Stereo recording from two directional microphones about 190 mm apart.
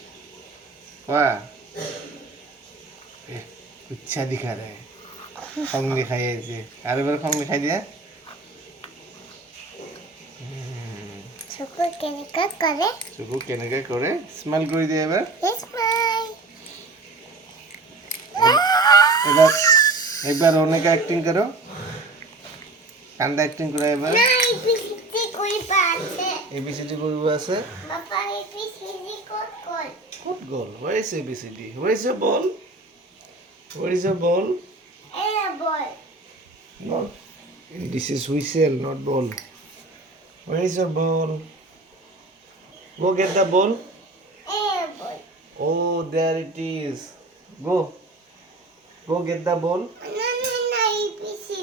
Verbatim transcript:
वाह अच्छा दिखा रहा है खंग खाई ऐसे अरे बार खंग खाई दिया सुको केनेका करे सुको केनेका करे स्माइल कर दिया बार स्माइल एक बार एक बार रोने का एक्टिंग करो कांदा एक्टिंग करो एक बार नहीं एबीसीडी कोई बात है एबीसीडी कोई बात है पापा ABCD code goal code goal what is ABCD what is your ball what is your ball a ball no this is whistle not ball where is your ball go get the ball a ball oh there it is go go get the ball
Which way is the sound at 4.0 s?
10° right (ahead or behind).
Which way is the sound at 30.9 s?
40° right (ahead or behind).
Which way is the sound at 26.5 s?
30° right (ahead or behind).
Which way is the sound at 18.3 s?
20° left (ahead or behind).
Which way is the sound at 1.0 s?
10° right (ahead or behind).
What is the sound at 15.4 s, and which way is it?
Child singing, 15° left (ahead or behind).